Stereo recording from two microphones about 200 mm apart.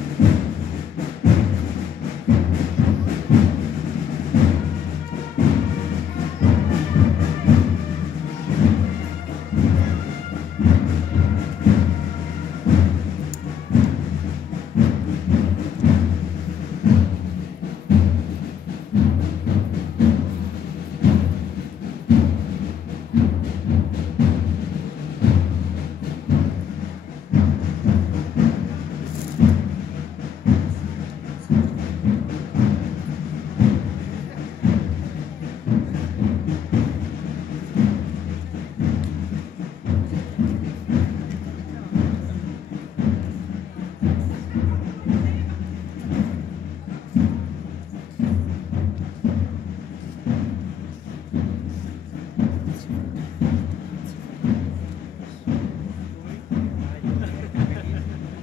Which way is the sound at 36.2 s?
50° left (ahead or behind).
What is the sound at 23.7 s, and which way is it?
Timpani, 50° left (ahead or behind).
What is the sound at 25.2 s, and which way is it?
Music, 50° left (ahead or behind).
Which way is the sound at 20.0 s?
50° left (ahead or behind).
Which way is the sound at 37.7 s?
50° left (ahead or behind).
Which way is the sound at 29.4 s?
45° left (ahead or behind).